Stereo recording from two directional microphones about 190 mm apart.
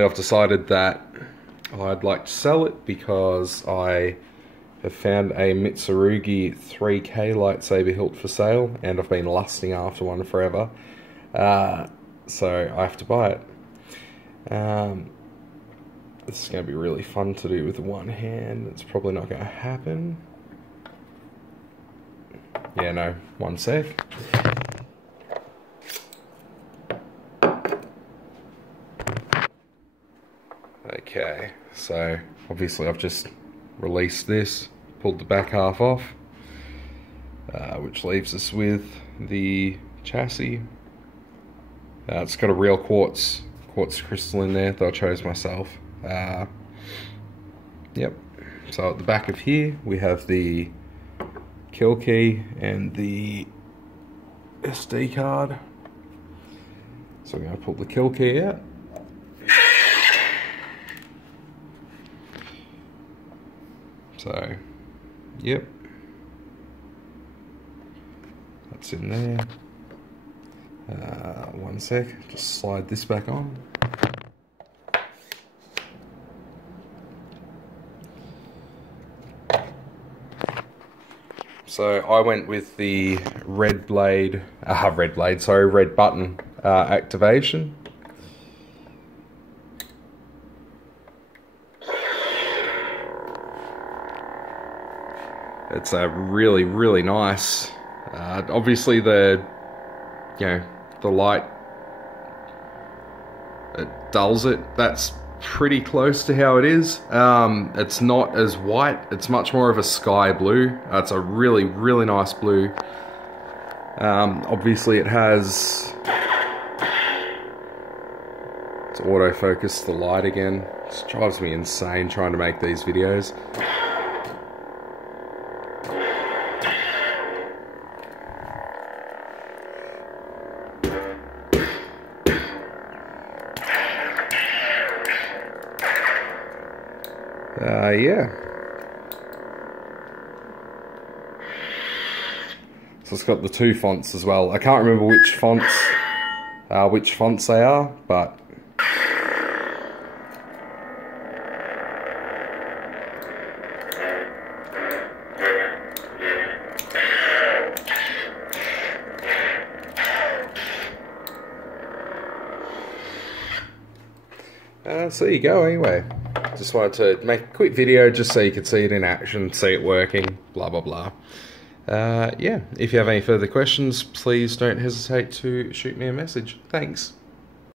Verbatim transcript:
I've decided that I'd like to sell it because I have found a Mitsurugi three K lightsaber hilt for sale, and I've been lusting after one forever, uh, so I have to buy it. Um, this is going to be really fun to do with one hand. It's probably not going to happen. Yeah, no, one sec. Okay, so obviously I've just released this, pulled the back half off, uh, which leaves us with the chassis. Uh, it's got a real quartz quartz crystal in there that I chose myself. Uh, yep. So at the back of here we have the kill key and the S D card. So I'm going to pull the kill key out. So, yep, that's in there. Uh, one sec, just slide this back on. So I went with the red blade, uh, red blade, sorry, red button uh, activation. It's a really, really nice. Uh, obviously, the you know the light it dulls it. That's pretty close to how it is. Um, it's not as white. It's much more of a sky blue. Uh, it's a really, really nice blue. Um, obviously, it has. It's autofocus the light again. It drives me insane trying to make these videos. Uh, yeah. So it's got the two fonts as well. I can't remember which fonts, uh, which fonts they are, but uh, so there you go. Anyway. Just wanted to make a quick video just so you could see it in action, see it working, blah blah blah. Uh, yeah, if you have any further questions, please don't hesitate to shoot me a message. Thanks.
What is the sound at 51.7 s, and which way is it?
Speech, 10° right (ahead or behind).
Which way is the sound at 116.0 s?
35° right (ahead or behind).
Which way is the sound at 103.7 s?
Centre (ahead or behind).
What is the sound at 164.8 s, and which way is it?
Speech, 15° right (ahead or behind).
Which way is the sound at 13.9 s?
10° right (ahead or behind).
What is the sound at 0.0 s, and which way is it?
Speech, centre (ahead or behind).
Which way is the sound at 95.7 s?
10° left (ahead or behind).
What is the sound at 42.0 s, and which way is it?
Speech, 5° left (ahead or behind).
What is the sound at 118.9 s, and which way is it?
Speech, 15° right (ahead or behind).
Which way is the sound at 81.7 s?
5° right (ahead or behind).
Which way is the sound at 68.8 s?
5° right (ahead or behind).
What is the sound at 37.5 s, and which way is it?
Speech, 5° left (ahead or behind).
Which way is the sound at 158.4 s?
Centre (ahead or behind).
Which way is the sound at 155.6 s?
Centre (ahead or behind).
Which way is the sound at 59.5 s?
10° left (ahead or behind).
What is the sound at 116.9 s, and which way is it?
Music, 35° right (ahead or behind).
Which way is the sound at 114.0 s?
10° right (ahead or behind).